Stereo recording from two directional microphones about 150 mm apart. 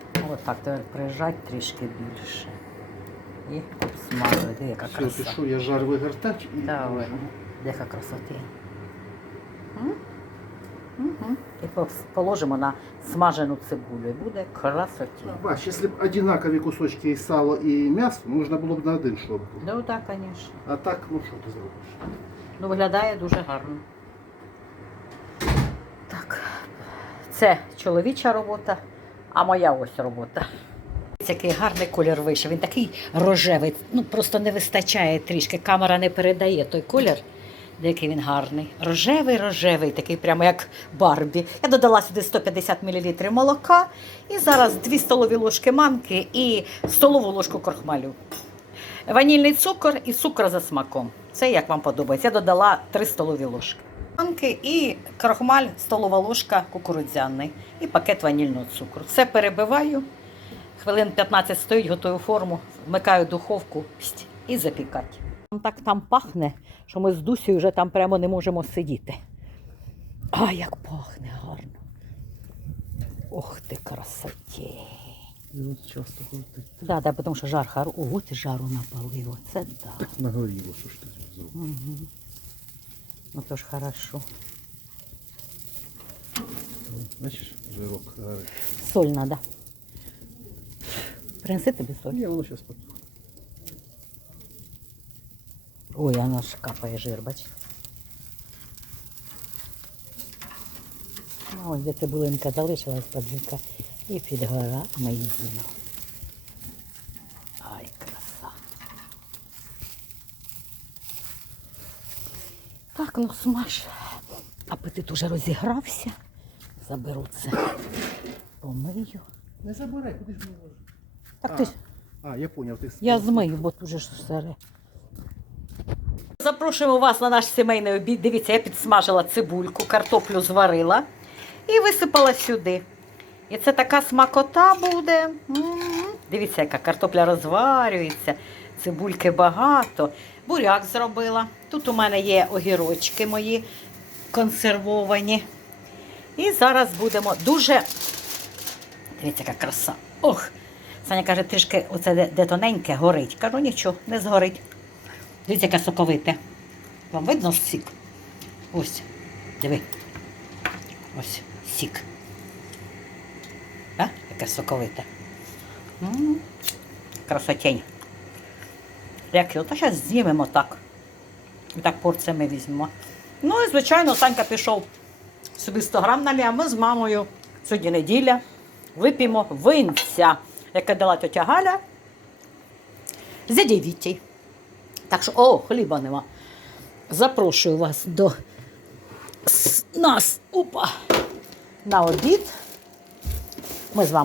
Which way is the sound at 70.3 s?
15° right (ahead or behind).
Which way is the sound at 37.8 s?
Centre (ahead or behind).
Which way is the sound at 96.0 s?
30° right (ahead or behind).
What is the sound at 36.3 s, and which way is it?
Speech, 35° left (ahead or behind).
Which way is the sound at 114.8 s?
40° right (ahead or behind).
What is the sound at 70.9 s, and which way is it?
Speech, 65° right (ahead or behind).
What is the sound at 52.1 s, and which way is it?
A woman's voice, 15° right (ahead or behind).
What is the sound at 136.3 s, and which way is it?
A woman's voice, 10° right (ahead or behind).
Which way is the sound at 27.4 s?
10° right (ahead or behind).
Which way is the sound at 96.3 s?
15° right (ahead or behind).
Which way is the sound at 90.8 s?
50° right (ahead or behind).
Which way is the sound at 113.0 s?
5° right (ahead or behind).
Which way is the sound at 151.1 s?
15° right (ahead or behind).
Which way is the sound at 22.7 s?
Centre (ahead or behind).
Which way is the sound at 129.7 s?
5° right (ahead or behind).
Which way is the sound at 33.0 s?
25° right (ahead or behind).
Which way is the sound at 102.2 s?
30° right (ahead or behind).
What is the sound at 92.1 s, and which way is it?
A woman's voice, 40° right (ahead or behind).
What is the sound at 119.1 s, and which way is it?
Speech, 60° right (ahead or behind).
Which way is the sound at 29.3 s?
5° right (ahead or behind).